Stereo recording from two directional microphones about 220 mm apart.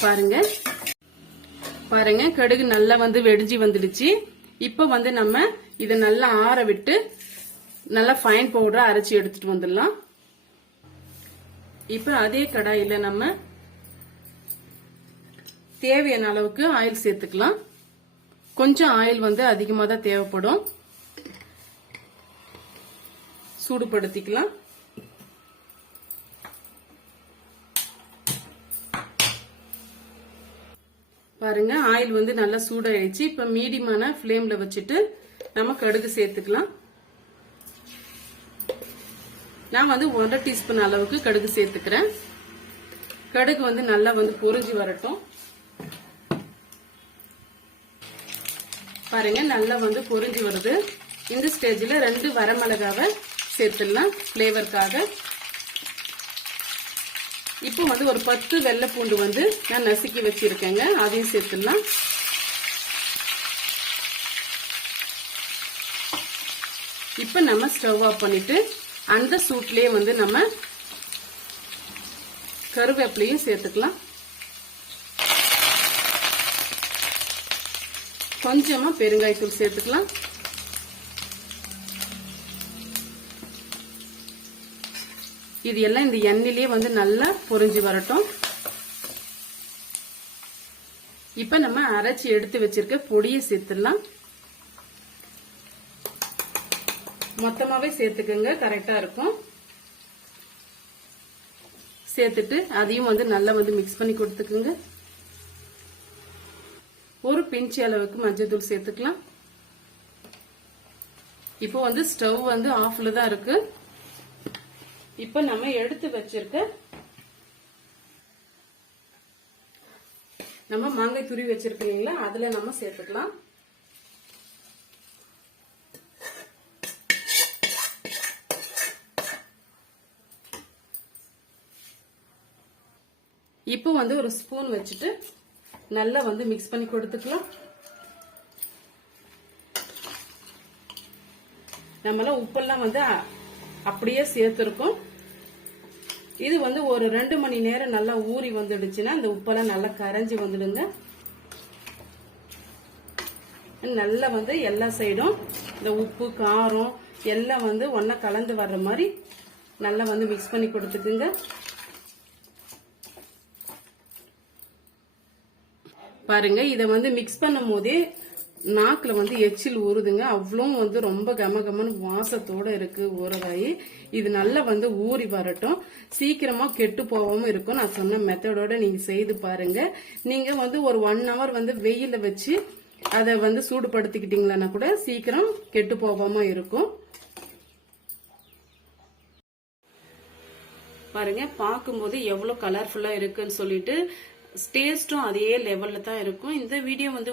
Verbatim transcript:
பாருங்க பாருங்க கடுகு நல்லா வந்து வெடிஞ்சி வந்துடுச்சு. இப்ப வந்து நம்ம இத நல்லா ஆற விட்டு நல்லா ஃபைன் பவுடரா அரைச்சி எடுத்துட்டு வந்துடலாம். இப்ப அதே கடாயில நம்ம தேவையான அளவுக்கு ஆயில் சேர்த்துக்கலாம். கொஞ்சம் ஆயில் வந்து அதிகமா தான் தேவைப்படும். சூடுபடுத்திக்கலாம். பாருங்க ஆயில் வந்து நல்லா சூடாயிடுச்சு. இப்ப மீடியமான ஃப்ளேம்ல வச்சுட்டு நம்ம கடுகு சேர்த்துக்கலாம். நான் வந்து ஒன்றரை டீஸ்பூன் அளவுக்கு கடுகு சேர்த்துக்கிறேன். கடுகு வந்து நல்லா வந்து பொரிஞ்சு வரட்டும். பாருங்க நல்லா வந்து பொரிஞ்சு வருது. இந்த ஸ்டேஜ்ல ரெண்டு வரமிளகாவை சேர்த்துடலாம் ஃபிளேவருக்காக. இப்போ வந்து ஒரு பத்து வெள்ளை பூண்டு வந்து நான் நசுக்கி வச்சிருக்கேங்க, அதையும் சேர்த்துடலாம். இப்ப நம்ம ஸ்டவ் ஆஃப் பண்ணிட்டு அந்த சூட்லயே வந்து நம்ம கருவேப்பிலையும் சேர்த்துக்கலாம். கொஞ்சமா பெருங்காயத்தூள் சேர்த்துக்கலாம். இது எல்லாம் இந்த எண்ணெயிலேயே வந்து நல்லா பொரிஞ்சு வரட்டும். இப்ப நம்ம அரைச்சி எடுத்து வச்சிருக்க பொடியை சேர்த்துடலாம். மொத்தமாவே சேர்த்துக்கங்க, கரெக்டா இருக்கும். சேர்த்துட்டு அதையும் வந்து நல்லா வந்து மிக்ஸ் பண்ணி கொடுத்துக்குங்க. ஒரு பிஞ்ச் அளவுக்கு மஞ்சள் தூள் சேர்த்துக்கலாம். இப்போ வந்து ஸ்டவ் வந்து ஆஃப்ல தான் இருக்கு. இப்ப நம்ம எடுத்து வச்சிருக்க நம்ம மாங்காய் துருவி வச்சிருக்கீங்களா, அதுல நம்ம சேர்த்துக்கலாம். இப்போ வந்து ஒரு ஸ்பூன் வச்சுட்டு நல்லா வந்து மிக்ஸ் பண்ணி கொடுத்துக்கலாம். நம்மளாம் உப்பெல்லாம் வந்து அப்படியே சேர்த்திருக்கோம். இது வந்து ஒரு ரெண்டு மணி நேரம் நல்லா ஊறி வந்துடுச்சுன்னா இந்த உப்பெல்லாம் நல்லா கரைஞ்சி வந்துடுங்க. நல்லா வந்து எல்லா சைடும் இந்த உப்பு காரம் எல்லாம் வந்து ஒன்னா கலந்து வர்ற மாதிரி நல்லா வந்து மிக்ஸ் பண்ணி கொடுத்துக்குங்க. பாருங்க இத வந்து மிக்ஸ் பண்ணும் போதே நாக்குல வந்து எச்சில் ஊறுதுங்க. அவ்வளவு வந்து ரொம்ப கமகமன்னு வாசத்தோட இருக்கு ஊறுகாய். இது நல்லா வந்து ஊறி வரட்டும், சீக்கிரமா கெட்டு போகாம இருக்கும். நான் சொன்ன மெத்தடோட நீங்க செய்து பாருங்க. நீங்க வந்து ஒரு ஒன் ஹவர் வந்து வெயில வச்சு அதை வந்து சூடுபடுத்திக்கிட்டீங்களா கூட சீக்கிரம் கெட்டு போகாம இருக்கும். பாருங்க பார்க்கும்போது எவ்வளவு கலர்ஃபுல்லா இருக்குன்னு சொல்லிட்டு டேஸ்டும் அதே லெவல்ல தான் இருக்கும். இந்த வீடியோ வந்து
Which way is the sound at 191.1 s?
5° right (ahead or behind).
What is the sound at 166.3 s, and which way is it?
Speech, 50° right (ahead or behind).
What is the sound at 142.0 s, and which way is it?
A woman's voice, 30° right (ahead or behind).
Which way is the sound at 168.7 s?
40° right (ahead or behind).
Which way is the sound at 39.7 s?
50° right (ahead or behind).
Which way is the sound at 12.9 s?
55° right (ahead or behind).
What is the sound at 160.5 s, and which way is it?
A woman's voice, 30° right (ahead or behind).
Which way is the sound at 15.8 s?
45° right (ahead or behind).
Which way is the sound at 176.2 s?
40° right (ahead or behind).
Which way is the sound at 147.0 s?
30° right (ahead or behind).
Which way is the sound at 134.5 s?
25° right (ahead or behind).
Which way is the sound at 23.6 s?
45° right (ahead or behind).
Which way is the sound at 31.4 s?
50° right (ahead or behind).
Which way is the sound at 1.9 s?
55° right (ahead or behind).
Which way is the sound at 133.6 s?
50° right (ahead or behind).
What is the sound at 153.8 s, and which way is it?
A woman's voice, 25° right (ahead or behind).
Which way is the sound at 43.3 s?
50° right (ahead or behind).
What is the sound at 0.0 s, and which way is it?
A woman's voice, 50° right (ahead or behind).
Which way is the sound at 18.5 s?
55° right (ahead or behind).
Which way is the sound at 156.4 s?
30° right (ahead or behind).